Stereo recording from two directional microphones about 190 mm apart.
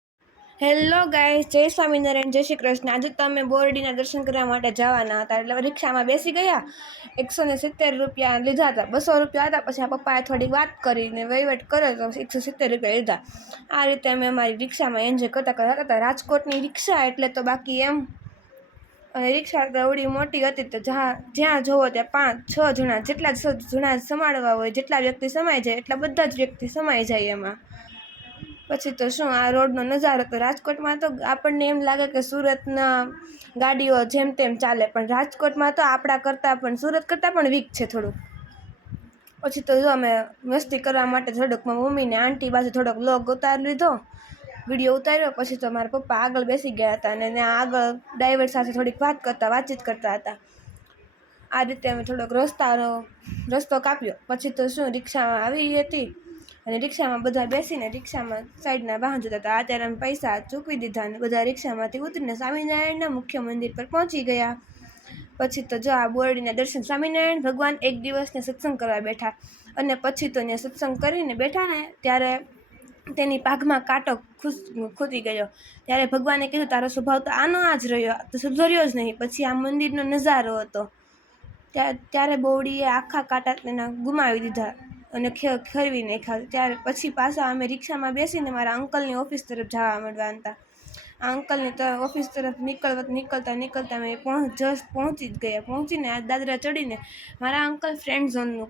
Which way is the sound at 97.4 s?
5° right (ahead or behind).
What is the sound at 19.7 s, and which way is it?
A woman's voice, 15° right (ahead or behind).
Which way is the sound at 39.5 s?
20° right (ahead or behind).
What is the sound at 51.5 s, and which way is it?
A woman's voice, 15° right (ahead or behind).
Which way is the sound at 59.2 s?
10° right (ahead or behind).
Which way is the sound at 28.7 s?
15° right (ahead or behind).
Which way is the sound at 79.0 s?
10° right (ahead or behind).